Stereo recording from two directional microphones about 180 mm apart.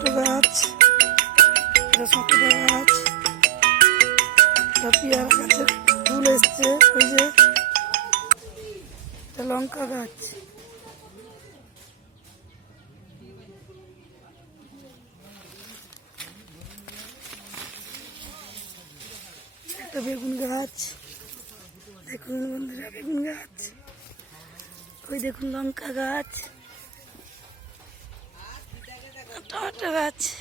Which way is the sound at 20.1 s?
10° left (ahead or behind).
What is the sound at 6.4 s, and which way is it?
Speech, 50° right (ahead or behind).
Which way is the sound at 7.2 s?
50° right (ahead or behind).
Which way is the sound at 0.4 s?
50° right (ahead or behind).